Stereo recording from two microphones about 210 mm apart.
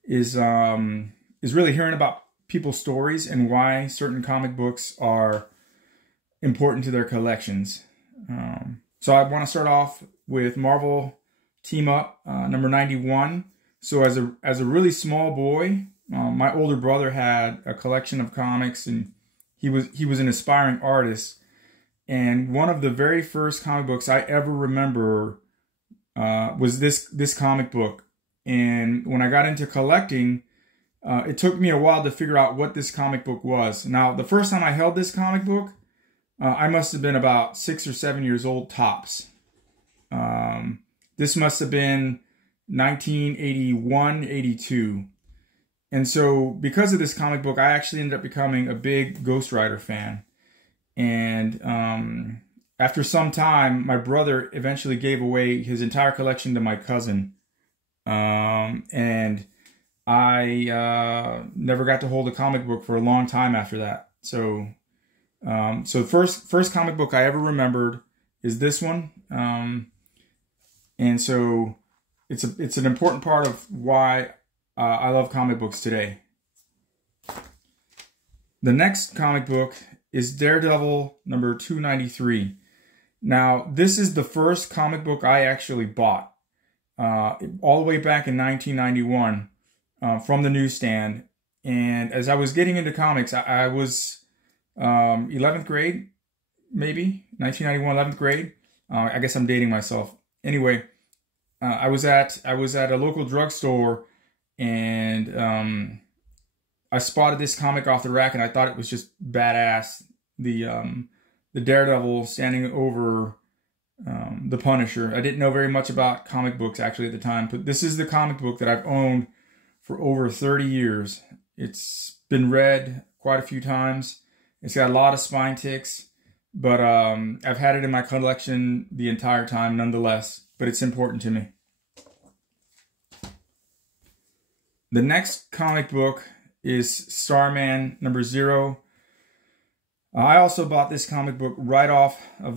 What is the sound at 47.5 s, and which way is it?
Speech, 45° right (ahead or behind).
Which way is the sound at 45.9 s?
45° right (ahead or behind).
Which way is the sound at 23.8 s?
40° right (ahead or behind).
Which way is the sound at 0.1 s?
40° right (ahead or behind).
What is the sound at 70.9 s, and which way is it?
Speech, 40° right (ahead or behind).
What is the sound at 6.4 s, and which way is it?
Speech, 40° right (ahead or behind).